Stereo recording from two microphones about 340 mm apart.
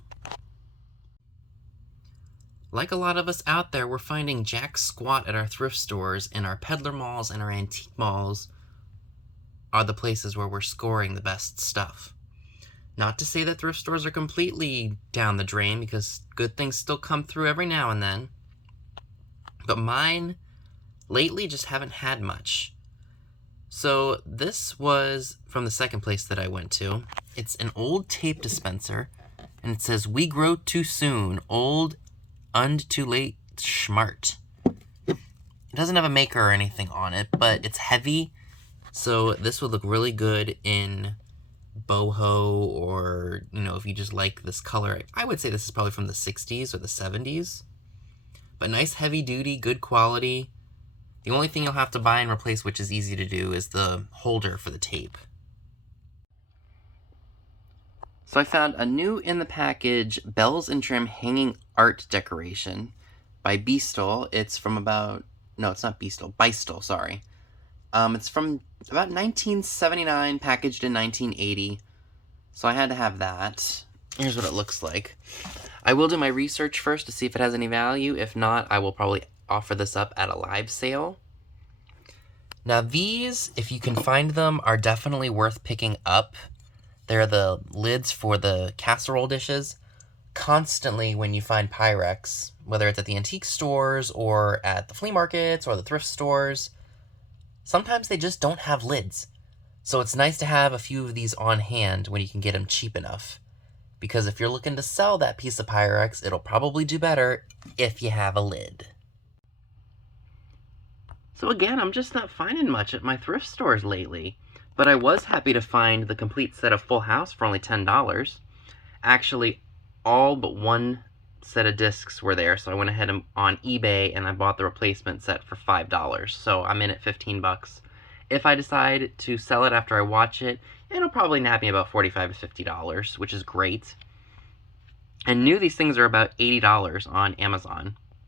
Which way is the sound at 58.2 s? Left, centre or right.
Centre.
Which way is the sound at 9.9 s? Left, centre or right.
Centre.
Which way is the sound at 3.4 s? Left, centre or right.
Centre.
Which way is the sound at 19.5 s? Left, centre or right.
Centre.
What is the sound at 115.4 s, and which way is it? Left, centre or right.
Speech, centre.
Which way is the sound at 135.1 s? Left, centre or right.
Centre.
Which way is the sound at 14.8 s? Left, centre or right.
Centre.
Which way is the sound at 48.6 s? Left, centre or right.
Right.